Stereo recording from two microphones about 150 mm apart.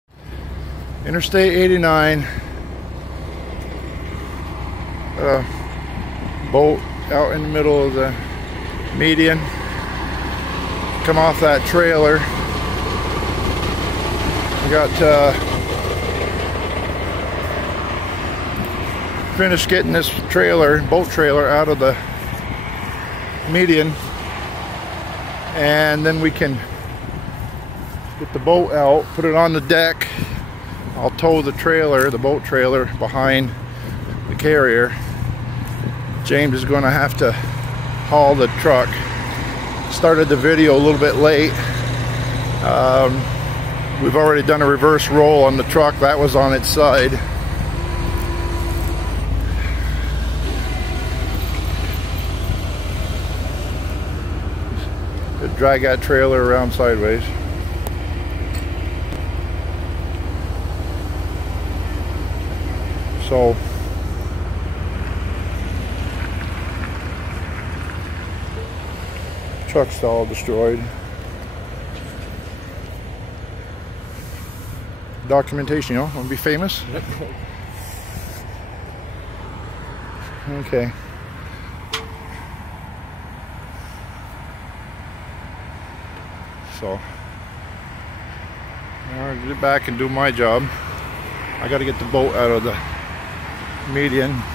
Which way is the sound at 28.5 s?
15° right (ahead or behind).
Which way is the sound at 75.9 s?
15° left (ahead or behind).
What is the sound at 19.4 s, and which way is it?
Speech, 5° left (ahead or behind).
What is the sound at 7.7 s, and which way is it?
Speech, 30° left (ahead or behind).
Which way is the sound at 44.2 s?
Centre (ahead or behind).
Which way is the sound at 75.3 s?
5° left (ahead or behind).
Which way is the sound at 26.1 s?
10° right (ahead or behind).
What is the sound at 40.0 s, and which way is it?
Speech, centre (ahead or behind).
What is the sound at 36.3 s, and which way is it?
Speech, centre (ahead or behind).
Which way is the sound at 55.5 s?
5° left (ahead or behind).